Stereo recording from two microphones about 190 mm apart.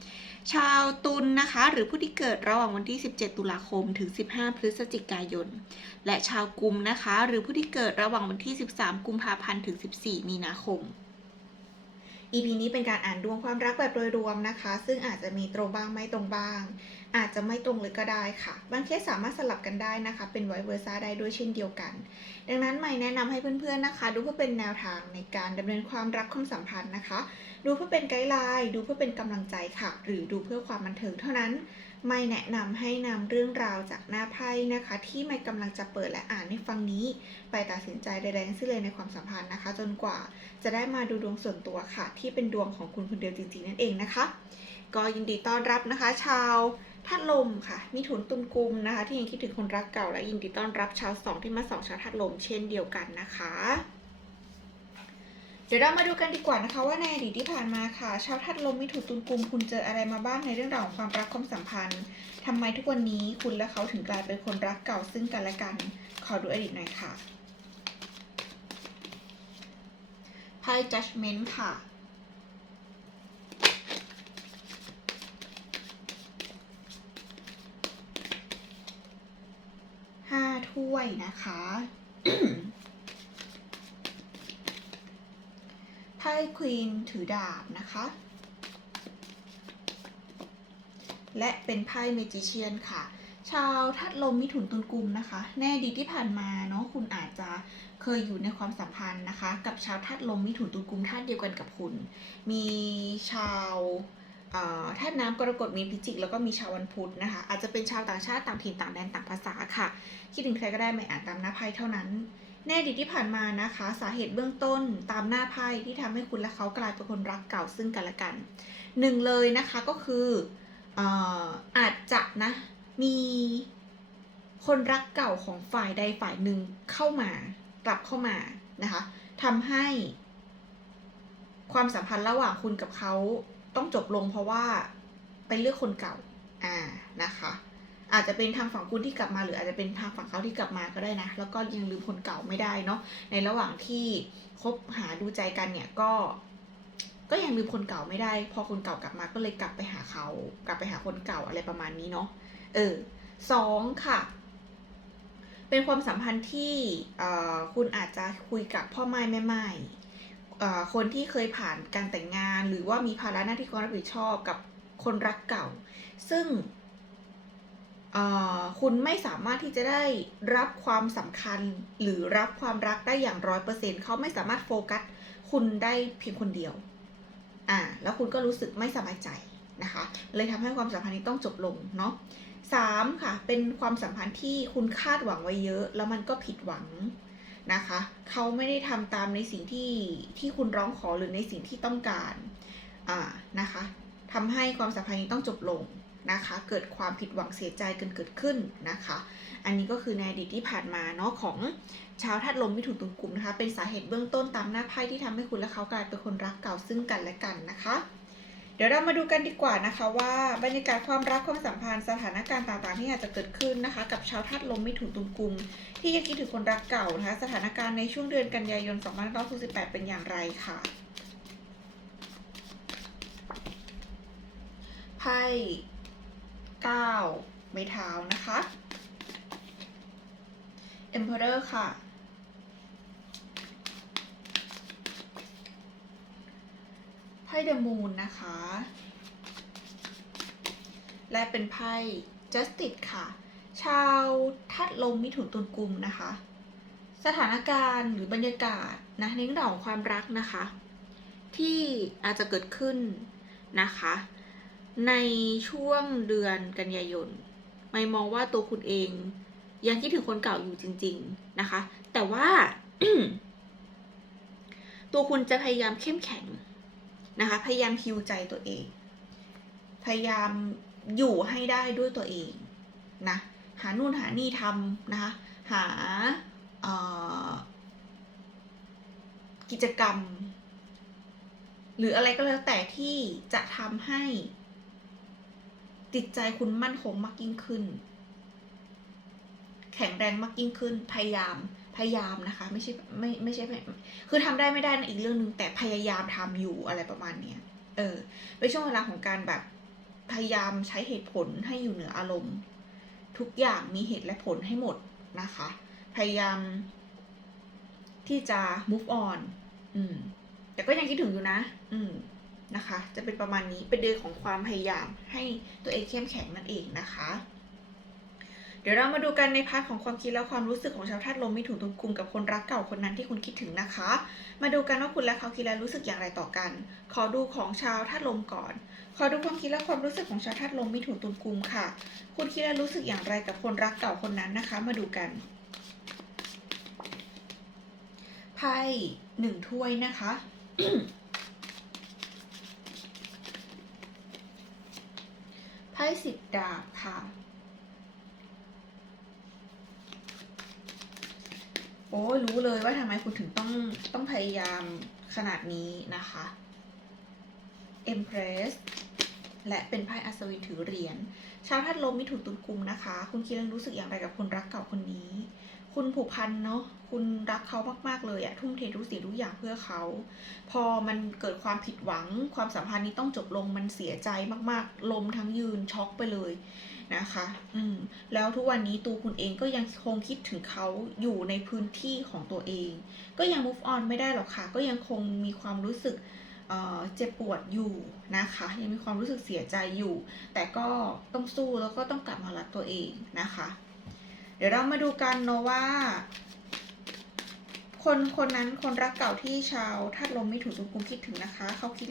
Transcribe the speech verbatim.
ชาวตุลนะคะหรือผู้ที่เกิดระหว่างวันที่สิบเจ็ดตุลาคมถึงสิบห้าพฤศจิกายนและชาวกุมนะคะหรือผู้ที่เกิดระหว่างวันที่สิบสามกุมภาพันธ์ถึงสิบสี่มีนาคม อี พี นี้เป็นการอ่านดวงความรักแบบโดยรวมนะคะซึ่งอาจจะมีตรงบ้างไม่ตรงบ้างอาจจะไม่ตรงเลยก็ได้ค่ะบางเคสสามารถสลับกันได้นะคะเป็นไวซ์เวอร์ซ่าได้ด้วยเช่นเดียวกันดังนั้นใหม่แนะนำให้เพื่อนๆนะคะดูเพื่อเป็นแนวทางในการดำเนินความรักความสัมพันธ์นะคะดูเพื่อเป็นไกด์ไลน์ดูเพื่อเป็นกำลังใจค่ะหรือดูเพื่อความบันเทิงเท่านั้นไม่แนะนำให้นำเรื่องราวจากหน้าไพ่นะคะที่ไม่กำลังจะเปิดและอ่านในฟังนี้ไปตัดสินใจใดๆทั้งสิ้นเลยในความสัมพันธ์นะคะจนกว่าจะได้มาดูดวงส่วนตัวค่ะที่เป็นดวงของคุณคนเดียวจริงๆนั่นเองนะคะก็ยินดีต้อนรับนะคะชาวธาตุลมค่ะมิถุนตุลกุมนะคะที่ยังคิดถึงคนรักเก่าและยินดีต้อนรับชาวสองที่มาสองชาวธาตุลมเช่นเดียวกันนะคะเดี๋ยวเรามาดูกันดีกว่านะคะว่าในอดีตที่ผ่านมาค่ะชาวธาตุลมมิถุนตุลกุมคุณเจออะไรมาบ้างในเรื่องราวของความรักความสัมพันธ์ทำไมทุกวันนี้คุณและเขาถึงกลายเป็นคนรักเก่าซึ่งกันและกันขอดูอดีตหน่อยค่ะไพ่ Judgment ค่ะห้าถ้วยนะคะ ไพ่ Queen ถือดาบนะคะและเป็นไพ่ Magician ค่ะชาวธาตุลมมิถุนตุลกุมนะคะในอดีตที่ผ่านมาเนาะคุณอาจจะเคยอยู่ในความสัมพันธ์นะคะกับชาวธาตุลมมิถุนตุลกุมธาตุเดียวกันกับคุณมีชาวธาตุน้ำกรกฎมีพิจิกแล้วก็มีชาววันพุธนะคะอาจจะเป็นชาวต่างชาติต่างถิ่นต่างแดนต่างภาษาค่ะคิดถึงใครก็ได้ไม่อ่านตามหน้าไพ่เท่านั้นในอดีตที่ผ่านมานะคะสาเหตุเบื้องต้นตามหน้าไพ่ที่ทำให้คุณและเขากลายเป็นคนรักเก่าซึ่งกันและกันหนึ่งเลยนะคะก็คืออาจจะนะมีคนรักเก่าของฝ่ายใดฝ่ายหนึ่งเข้ามากลับเข้ามานะคะทำให้ความสัมพันธ์ระหว่างคุณกับเขาต้องจบลงเพราะว่าไปเลือกคนเก่าอ่านะคะอาจจะเป็นทางฝั่งคุณที่กลับมาหรืออาจจะเป็นทางฝั่งเขาที่กลับมาก็ได้นะแล้วก็ยังลืมคนเก่าไม่ได้เนาะในระหว่างที่คบหาดูใจกันเนี่ยก็ก็ยังลืมคนเก่าไม่ได้พอคนเก่ากลับมาก็เลยกลับไปหาเขากลับไปหาคนเก่าอะไรประมาณนี้เนาะเออสองค่ะเป็นความสัมพันธ์ที่เอ่อคุณอาจจะคุยกับพ่อไม้แม่ไม้คนที่เคยผ่านการแต่งงานหรือว่ามีภาระหน้าที่ความรับผิดชอบกับคนรักเก่าซึ่งคุณไม่สามารถที่จะได้รับความสำคัญหรือรับความรักได้อย่างร้อยเปอร์เซ็นต์เขาไม่สามารถโฟกัสคุณได้เพียงคนเดียวอ่าแล้วคุณก็รู้สึกไม่สบายใจนะคะเลยทำให้ความสัมพันธ์นี้ต้องจบลงเนาะสามค่ะเป็นความสัมพันธ์ที่คุณคาดหวังไว้เยอะแล้วมันก็ผิดหวังนะคะเขาไม่ได้ทำตามในสิ่งที่ที่คุณร้องขอหรือในสิ่งที่ต้องการอ่านะคะทำให้ความสัมพันธ์นี้ต้องจบลงนะคะเกิดความผิดหวังเสียใจกันเกิดขึ้นนะคะอันนี้ก็คือในอดีตที่ผ่านมาเนาะของชาวธาตุลมมิถุนตุลกุมนะคะเป็นสาเหตุเบื้องต้นตามหน้าไพ่ที่ทำให้คุณและเขากลายเป็นคนรักเก่าซึ่งกันและกันนะคะ เดี๋ยวเรามาดูกันดีกว่านะคะว่าบรรยากาศความรักความสัมพันธ์สถานการณ์ต่างๆที่อาจจะเกิดขึ้นนะคะกับชาวธาตุลมมิถุนตุลกุมที่ยังคิดถึงคนรักเก่านะคะสถานการณ์ในช่วงเดือนกันยายนสองพันห้าร้อยหกสิบแปดเป็นอย่างไรค่ะไพ่เก้าไม้เท้านะคะ Emperor ค่ะไพ่ The Moon นะคะและเป็นไพ่ Justice ค่ะชาวธาตุลมมิถุนตุลกุมนะคะสถานการณ์หรือบรรยากาศนะในเรื่องของความรักนะคะที่อาจจะเกิดขึ้นนะคะในช่วงเดือนกันยายนไม่มองว่าตัวคุณเองยังคิดถึงคนเก่าอยู่จริงๆนะคะแต่ว่า ตัวคุณจะพยายามเข้มแข็งนะคะพยายามฮีลใจตัวเองพยายามอยู่ให้ได้ด้วยตัวเองนะหานู่นหานี่ทำนะคะหากิจกรรมหรืออะไรก็แล้วแต่ที่จะทำให้จิตใจคุณมั่นคงมากยิ่งขึ้นแข็งแรงมากยิ่งขึ้นพยายามพยายามนะคะไม่ใช่ไม่ไม่ใช่คือทำได้ไม่ได้นะอีกเรื่องนึงแต่พยายามทำอยู่อะไรประมาณเนี้ยเออเป็นช่วงเวลาของการแบบพยายามใช้เหตุผลให้อยู่เหนืออารมณ์ทุกอย่างมีเหตุและผลให้หมดนะคะพยายามที่จะ move on อืมแต่ก็ยังคิดถึงอยู่นะอืมนะคะจะเป็นประมาณนี้เป็นเดือนของความพยายามให้ตัวเองเข้มแข็งนั่นเองนะคะเดี๋ยวเรามาดูกันในพาร์ทของความคิดและความรู้สึกของชาวธาตุลมมิถุนตุลกุมกับคนรักเก่าคนนั้นที่คุณคิดถึงนะคะมาดูกันว่าคุณและเขาคิดและรู้สึกอย่างไรต่อกันขอดูของชาวธาตุลมก่อนขอดูความคิดและความรู้สึกของชาวธาตุลมมิถุนตุลกุมค่ะคุณคิดและรู้สึกอย่างไรกับคนรักเก่าคนนั้นนะคะมาดูกันไพ่หนึ่งถ้วยนะคะ ไพ่สิบดาบค่ะโอ้รู้เลยว่าทำไมคุณถึงต้องต้องพยายามขนาดนี้นะคะ Empress และเป็นไพ่อัศวินถือเหรียญชาวธาตุลมมิถุนตุลกุมนะคะคุณคิดและรู้สึกอย่างไรกับคนรักเก่าคนนี้คุณผูกพันเนาะคุณรักเขามากๆเลยอะทุ่มเททุกสิ่งทุกอย่างเพื่อเขาพอมันเกิดความผิดหวังความสัมพันธ์นี้ต้องจบลงมันเสียใจมากๆลมทั้งยืนช็อกไปเลยนะคะอืมแล้วทุกวันนี้ตัวคุณเองก็ยังคงคิดถึงเขาอยู่ในพื้นที่ของตัวเองก็ยัง move on ไม่ได้หรอกค่ะก็ยังคงมีความรู้สึกเอ่อเจ็บปวดอยู่นะคะยังมีความรู้สึกเสียใจอยู่แต่ก็ต้องสู้แล้วก็ต้องกลับมารักตัวเองนะคะเดี๋ยวเรามาดูกันเนาะว่าคนคนนั้นคนรักเก่าที่ชาวธาตุลมมิถุนตุลกุมคิดถึงนะคะเขาคิด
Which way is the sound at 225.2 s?
15° left (ahead or behind).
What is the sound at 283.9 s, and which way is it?
A woman's voice, 15° left (ahead or behind).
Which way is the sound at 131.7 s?
15° left (ahead or behind).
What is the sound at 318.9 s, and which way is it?
A woman's voice, 10° left (ahead or behind).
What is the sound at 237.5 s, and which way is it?
A woman's voice, 15° left (ahead or behind).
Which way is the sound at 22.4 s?
10° left (ahead or behind).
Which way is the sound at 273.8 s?
15° left (ahead or behind).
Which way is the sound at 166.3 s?
15° left (ahead or behind).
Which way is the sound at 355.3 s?
15° left (ahead or behind).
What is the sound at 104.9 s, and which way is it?
A woman's voice, 15° left (ahead or behind).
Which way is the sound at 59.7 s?
15° left (ahead or behind).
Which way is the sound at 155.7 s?
15° left (ahead or behind).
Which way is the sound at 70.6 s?
15° left (ahead or behind).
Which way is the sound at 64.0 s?
15° left (ahead or behind).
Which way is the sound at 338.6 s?
15° left (ahead or behind).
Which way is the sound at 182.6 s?
15° left (ahead or behind).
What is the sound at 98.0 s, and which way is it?
A woman's voice, 20° left (ahead or behind).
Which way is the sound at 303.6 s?
15° left (ahead or behind).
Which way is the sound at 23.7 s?
15° left (ahead or behind).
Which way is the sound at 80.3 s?
15° left (ahead or behind).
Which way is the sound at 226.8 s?
15° left (ahead or behind).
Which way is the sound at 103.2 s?
20° left (ahead or behind).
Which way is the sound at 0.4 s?
5° left (ahead or behind).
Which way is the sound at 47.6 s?
15° left (ahead or behind).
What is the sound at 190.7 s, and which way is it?
A woman's voice, 15° left (ahead or behind).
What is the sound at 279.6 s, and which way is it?
Speech, 15° left (ahead or behind).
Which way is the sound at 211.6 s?
15° left (ahead or behind).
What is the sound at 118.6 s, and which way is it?
A woman's voice, 15° left (ahead or behind).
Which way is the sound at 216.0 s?
15° left (ahead or behind).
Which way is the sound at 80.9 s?
15° left (ahead or behind).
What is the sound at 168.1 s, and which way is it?
A woman's voice, 15° left (ahead or behind).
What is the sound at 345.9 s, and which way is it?
A woman's voice, 15° left (ahead or behind).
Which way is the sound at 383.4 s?
15° left (ahead or behind).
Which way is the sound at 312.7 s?
15° left (ahead or behind).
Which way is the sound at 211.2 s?
Centre (ahead or behind).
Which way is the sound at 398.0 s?
15° left (ahead or behind).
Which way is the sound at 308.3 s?
15° left (ahead or behind).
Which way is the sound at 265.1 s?
5° left (ahead or behind).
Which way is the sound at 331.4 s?
10° left (ahead or behind).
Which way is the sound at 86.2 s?
15° left (ahead or behind).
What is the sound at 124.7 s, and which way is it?
A woman's voice, 15° left (ahead or behind).